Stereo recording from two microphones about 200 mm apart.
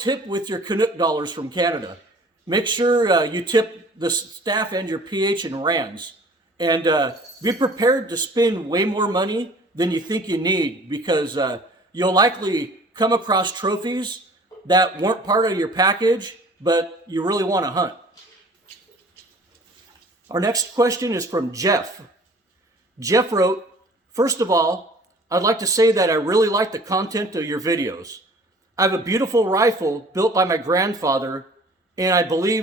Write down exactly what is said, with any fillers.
tip with your Canuck dollars from Canada. Make sure uh, you tip the staff and your P H in rands. And uh, be prepared to spend way more money than you think you need, because uh, you'll likely come across trophies that weren't part of your package, but you really want to hunt. Our next question is from Jeff. Jeff wrote, first of all, I'd like to say that I really like the content of your videos. I have a beautiful rifle built by my grandfather, and I believe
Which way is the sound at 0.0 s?
20° right (ahead or behind).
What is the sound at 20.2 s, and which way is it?
Speech, 20° right (ahead or behind).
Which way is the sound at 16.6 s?
20° right (ahead or behind).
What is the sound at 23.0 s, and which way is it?
Speech, 15° right (ahead or behind).